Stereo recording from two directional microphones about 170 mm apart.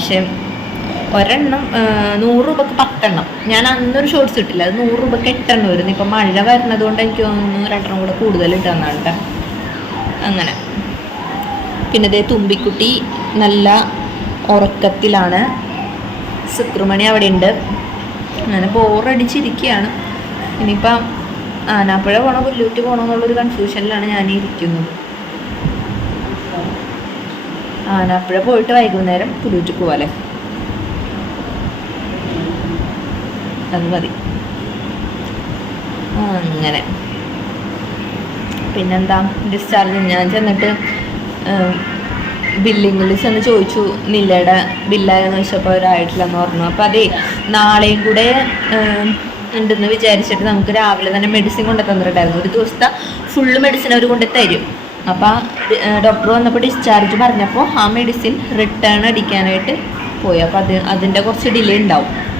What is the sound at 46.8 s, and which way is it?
A woman's voice, centre (ahead or behind).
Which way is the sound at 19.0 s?
Centre (ahead or behind).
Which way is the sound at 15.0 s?
15° right (ahead or behind).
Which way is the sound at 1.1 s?
5° right (ahead or behind).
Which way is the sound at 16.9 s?
5° left (ahead or behind).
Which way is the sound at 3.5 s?
Centre (ahead or behind).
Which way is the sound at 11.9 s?
50° right (ahead or behind).